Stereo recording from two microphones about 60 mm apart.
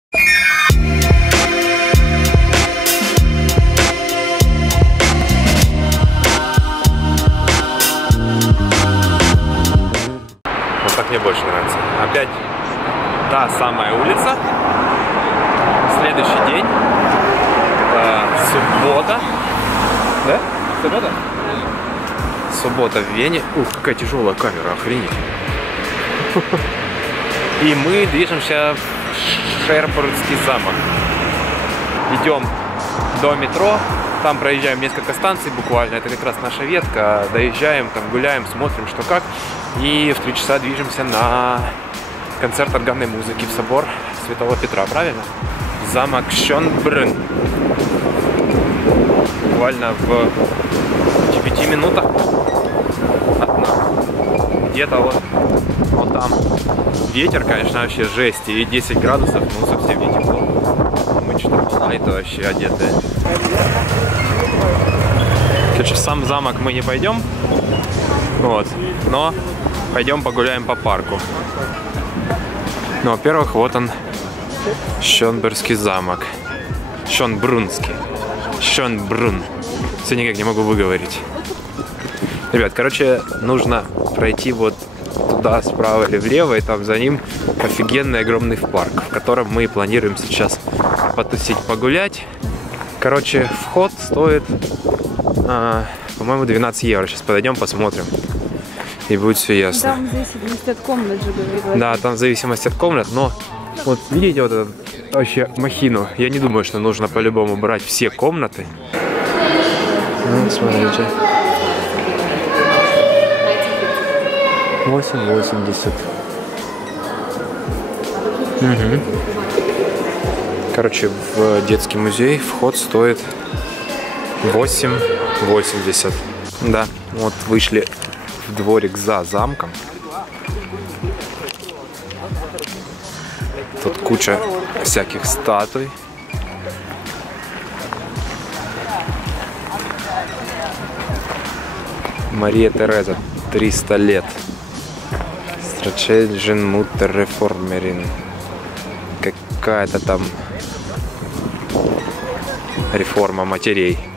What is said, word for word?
Вот так мне больше нравится. Опять та самая улица. Следующий день. Э, суббота. Да? Суббота? Суббота в Вене. Ух, какая тяжелая камера, охренеть. И мы движемся в Шербургский замок. Идем до метро. Там проезжаем несколько станций буквально. Это как раз наша ветка. Доезжаем, там гуляем, смотрим, что как. И в три часа движемся на концерт органной музыки в собор Святого Петра, правильно? Замок Шönbrunn. Буквально в пяти минутах от нас. Где-то вот, вот там. Ветер, конечно, вообще жесть. И десять градусов, ну совсем не тепло. Мы что-то на это вообще одетые. Короче, в сам замок мы не пойдем. Вот. Но пойдем погуляем по парку. Ну, во-первых, вот он, Шönbrunнский замок. Шönbrunнский. Шönbrunn. Все никак не могу выговорить. Ребят, короче, нужно пройти вот туда, справа или влево, и там за ним офигенный огромный парк, в котором мы планируем сейчас потусить, погулять. Короче, вход стоит, а, по-моему, двенадцать евро. Сейчас подойдем, посмотрим. И будет все ясно. Там в зависимости от комнат же говорила. Да, там в зависимости от комнат, но вот видите вот эту вообще махину. Я не думаю, что нужно по-любому брать все комнаты. Ну, смотрите. восемь восемьдесят. Угу. Короче, в детский музей вход стоит восемь восемьдесят. Да, вот вышли в дворик за замком. Тут куча всяких статуй. Мария Тереза, триста лет. Страчеджен Муттер Реформерин. Какая-то там реформа матерей.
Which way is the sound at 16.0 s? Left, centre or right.
Centre.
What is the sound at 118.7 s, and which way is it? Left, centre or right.
Speech, right.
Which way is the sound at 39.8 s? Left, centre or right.
Centre.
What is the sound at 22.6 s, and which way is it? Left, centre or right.
Speech, centre.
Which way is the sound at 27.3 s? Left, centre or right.
Centre.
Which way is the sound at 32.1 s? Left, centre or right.
Centre.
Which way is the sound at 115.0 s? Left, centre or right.
Right.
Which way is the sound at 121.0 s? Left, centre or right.
Centre.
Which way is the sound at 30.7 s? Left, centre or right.
Right.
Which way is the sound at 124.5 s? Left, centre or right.
Centre.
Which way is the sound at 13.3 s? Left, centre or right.
Centre.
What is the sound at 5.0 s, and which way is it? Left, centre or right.
Music, centre.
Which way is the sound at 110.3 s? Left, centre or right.
Centre.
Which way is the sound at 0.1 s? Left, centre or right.
Centre.